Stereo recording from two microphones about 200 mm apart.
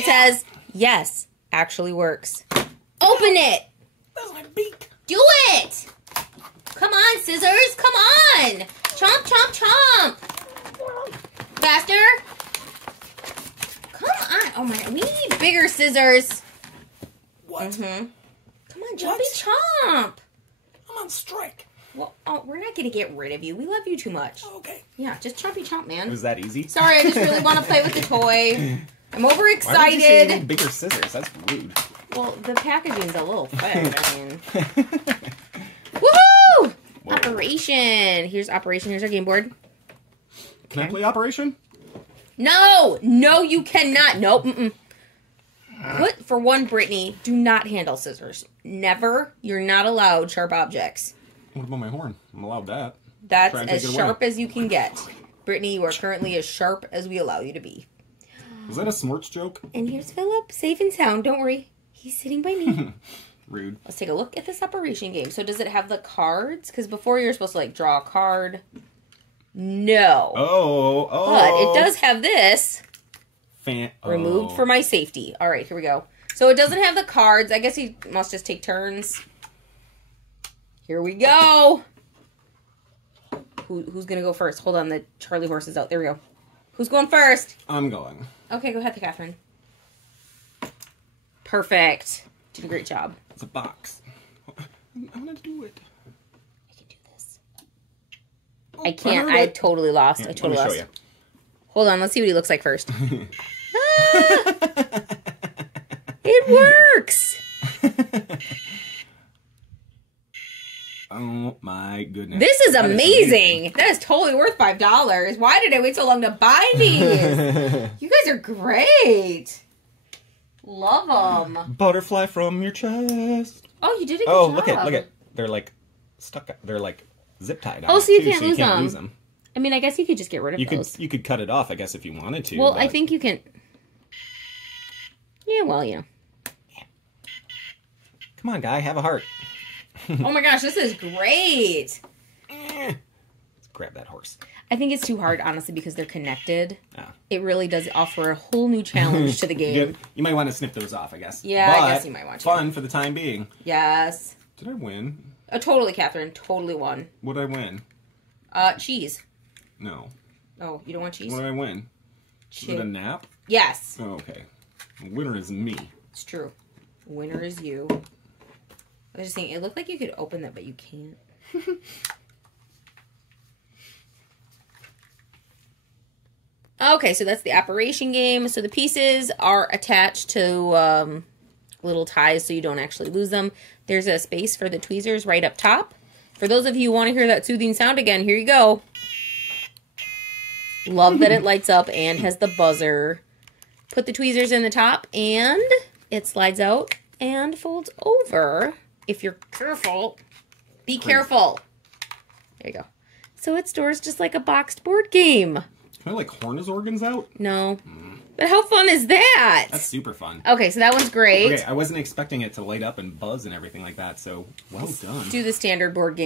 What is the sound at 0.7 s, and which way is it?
Speech, 35° right (ahead or behind).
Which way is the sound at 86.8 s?
50° right (ahead or behind).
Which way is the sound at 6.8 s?
50° right (ahead or behind).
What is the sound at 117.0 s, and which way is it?
Speech, 30° left (ahead or behind).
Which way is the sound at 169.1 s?
55° right (ahead or behind).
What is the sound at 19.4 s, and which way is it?
Speech, 50° right (ahead or behind).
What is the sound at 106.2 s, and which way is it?
Speech, 40° right (ahead or behind).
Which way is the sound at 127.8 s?
50° right (ahead or behind).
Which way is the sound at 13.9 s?
50° right (ahead or behind).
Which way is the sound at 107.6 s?
35° left (ahead or behind).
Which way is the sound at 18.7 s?
45° right (ahead or behind).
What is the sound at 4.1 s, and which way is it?
Speech, 30° left (ahead or behind).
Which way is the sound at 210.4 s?
45° right (ahead or behind).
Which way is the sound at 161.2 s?
30° left (ahead or behind).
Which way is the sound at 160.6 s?
55° right (ahead or behind).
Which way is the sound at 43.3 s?
50° right (ahead or behind).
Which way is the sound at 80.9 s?
50° right (ahead or behind).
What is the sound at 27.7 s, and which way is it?
Speech, 50° right (ahead or behind).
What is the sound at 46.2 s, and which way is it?
Speech, 45° right (ahead or behind).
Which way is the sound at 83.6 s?
50° right (ahead or behind).